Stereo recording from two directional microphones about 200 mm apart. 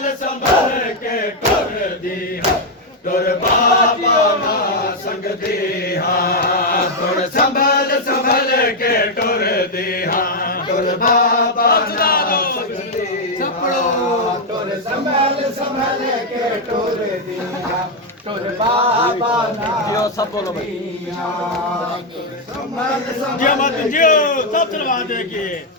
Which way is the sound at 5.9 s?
50° left (ahead or behind).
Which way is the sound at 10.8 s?
45° left (ahead or behind).